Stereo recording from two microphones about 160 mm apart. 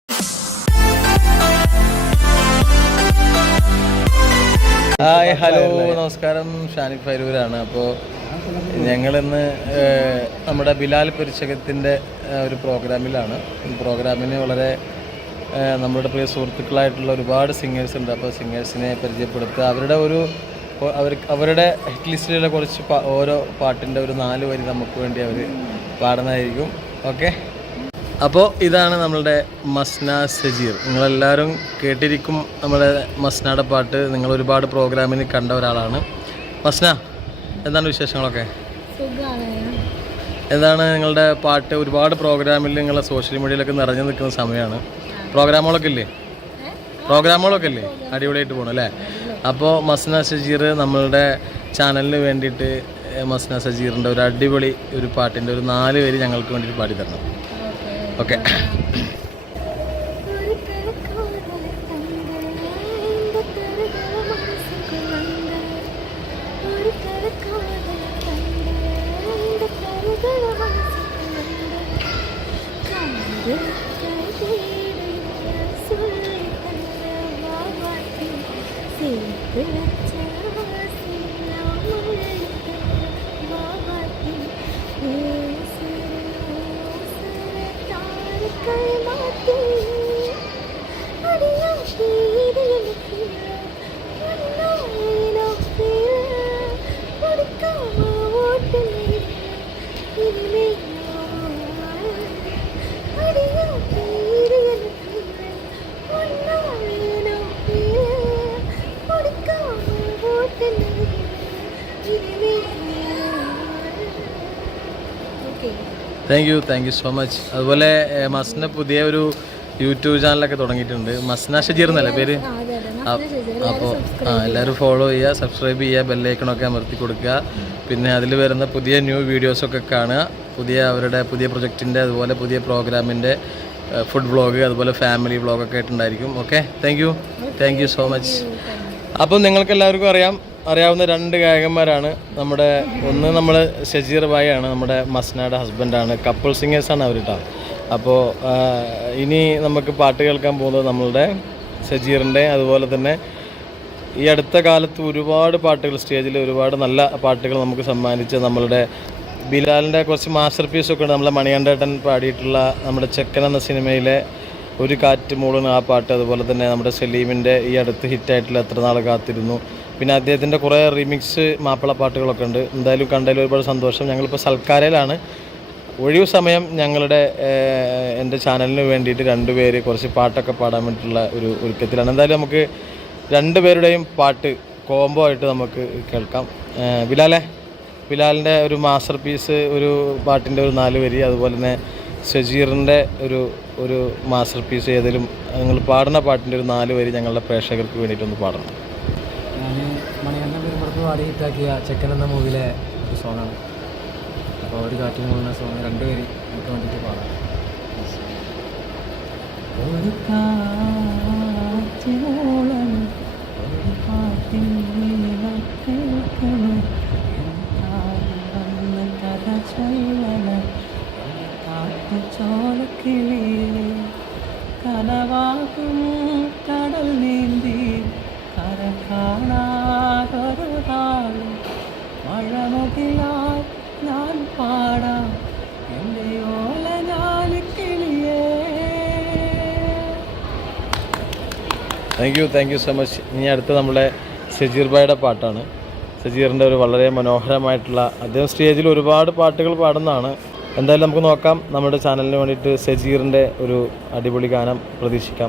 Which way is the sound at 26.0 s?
10° right (ahead or behind).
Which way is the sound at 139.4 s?
5° right (ahead or behind).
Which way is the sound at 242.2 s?
Centre (ahead or behind).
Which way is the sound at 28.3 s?
15° right (ahead or behind).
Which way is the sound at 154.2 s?
5° right (ahead or behind).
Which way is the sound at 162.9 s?
10° right (ahead or behind).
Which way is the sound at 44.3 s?
20° right (ahead or behind).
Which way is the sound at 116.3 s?
15° right (ahead or behind).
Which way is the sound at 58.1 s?
15° right (ahead or behind).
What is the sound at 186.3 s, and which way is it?
A man's voice, 5° right (ahead or behind).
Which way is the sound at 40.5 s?
15° right (ahead or behind).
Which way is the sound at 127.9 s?
15° right (ahead or behind).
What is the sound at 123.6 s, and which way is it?
A man's voice, 20° right (ahead or behind).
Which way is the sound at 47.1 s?
15° right (ahead or behind).